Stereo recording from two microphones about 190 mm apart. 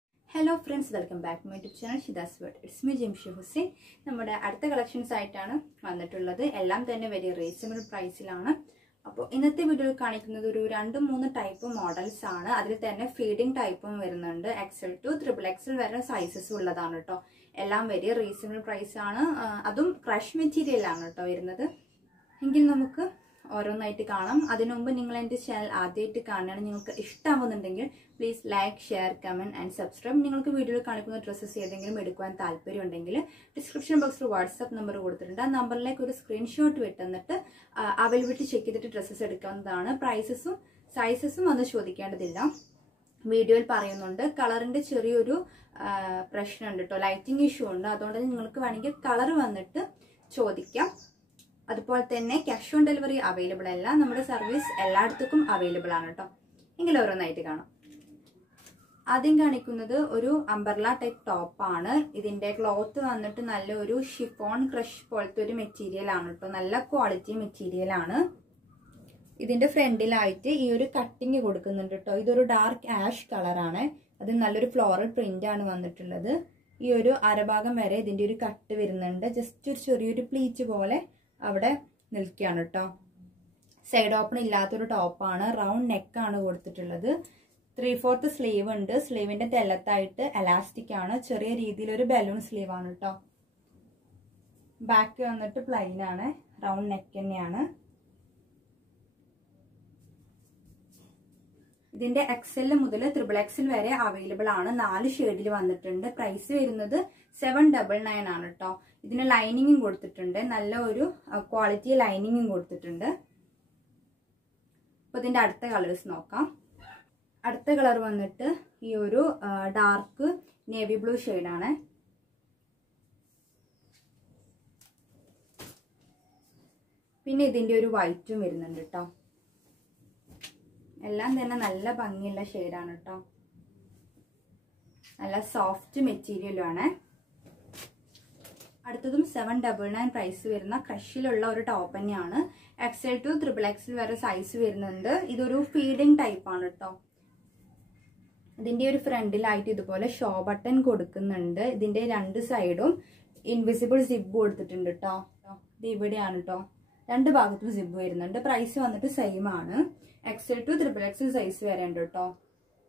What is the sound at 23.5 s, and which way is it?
A woman's voice, 5° right (ahead or behind).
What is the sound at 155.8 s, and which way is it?
A woman's voice, 25° right (ahead or behind).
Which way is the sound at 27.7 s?
5° right (ahead or behind).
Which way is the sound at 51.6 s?
5° right (ahead or behind).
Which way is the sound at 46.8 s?
Centre (ahead or behind).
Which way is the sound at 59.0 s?
Centre (ahead or behind).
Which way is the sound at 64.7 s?
5° right (ahead or behind).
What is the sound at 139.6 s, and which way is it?
Speech, 5° right (ahead or behind).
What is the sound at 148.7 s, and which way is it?
A woman's voice, 5° right (ahead or behind).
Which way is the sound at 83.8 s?
40° right (ahead or behind).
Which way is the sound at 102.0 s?
10° right (ahead or behind).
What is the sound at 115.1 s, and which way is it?
A woman's voice, 10° right (ahead or behind).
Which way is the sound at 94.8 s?
35° right (ahead or behind).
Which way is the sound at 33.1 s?
5° right (ahead or behind).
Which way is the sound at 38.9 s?
5° right (ahead or behind).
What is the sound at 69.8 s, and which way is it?
A woman's voice, 40° right (ahead or behind).